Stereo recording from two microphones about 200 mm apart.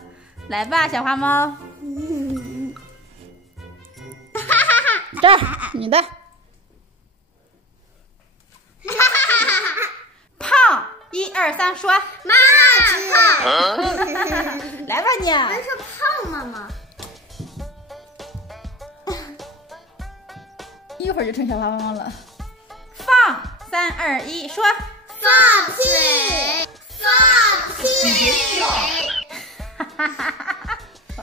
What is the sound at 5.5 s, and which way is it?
Baby laughter, 5° right (ahead or behind).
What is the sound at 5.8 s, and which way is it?
A woman's voice, 30° right (ahead or behind).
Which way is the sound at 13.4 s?
Centre (ahead or behind).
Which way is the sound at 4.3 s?
10° left (ahead or behind).